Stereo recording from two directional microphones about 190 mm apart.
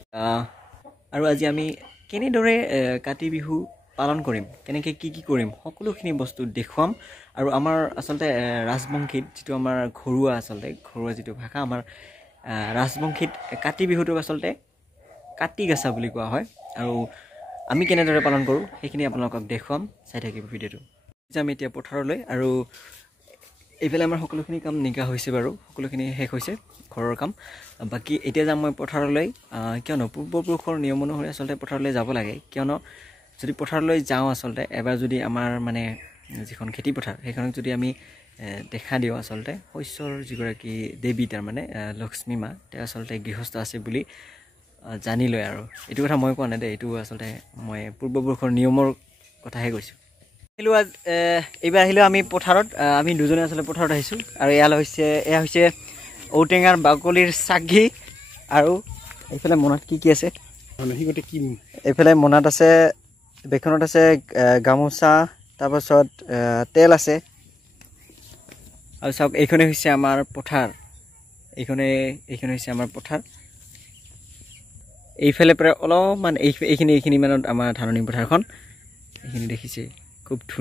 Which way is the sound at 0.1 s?
5° right (ahead or behind).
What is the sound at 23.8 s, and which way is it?
Speech, 5° left (ahead or behind).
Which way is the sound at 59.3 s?
15° left (ahead or behind).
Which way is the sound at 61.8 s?
Centre (ahead or behind).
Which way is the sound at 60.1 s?
5° left (ahead or behind).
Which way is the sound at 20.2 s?
5° right (ahead or behind).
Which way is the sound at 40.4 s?
Centre (ahead or behind).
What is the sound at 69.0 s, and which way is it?
A man's voice, centre (ahead or behind).